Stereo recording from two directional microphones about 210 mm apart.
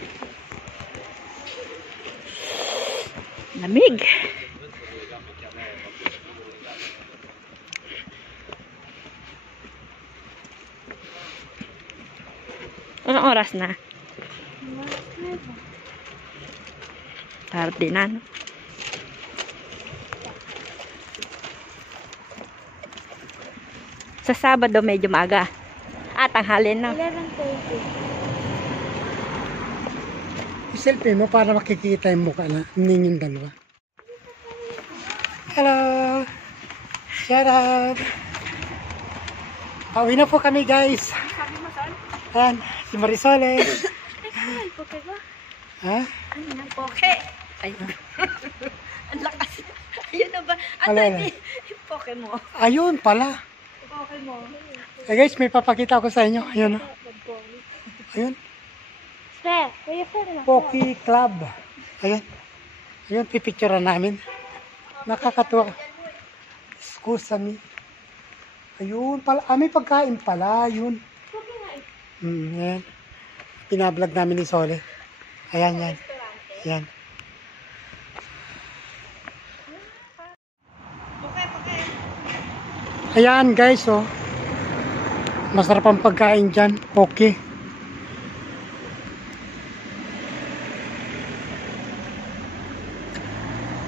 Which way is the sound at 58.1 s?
15° left (ahead or behind).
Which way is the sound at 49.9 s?
35° right (ahead or behind).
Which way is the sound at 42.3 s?
15° left (ahead or behind).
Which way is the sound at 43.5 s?
15° right (ahead or behind).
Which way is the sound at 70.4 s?
15° left (ahead or behind).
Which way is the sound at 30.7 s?
55° right (ahead or behind).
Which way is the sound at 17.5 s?
10° right (ahead or behind).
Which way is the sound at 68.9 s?
15° left (ahead or behind).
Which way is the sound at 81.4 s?
30° right (ahead or behind).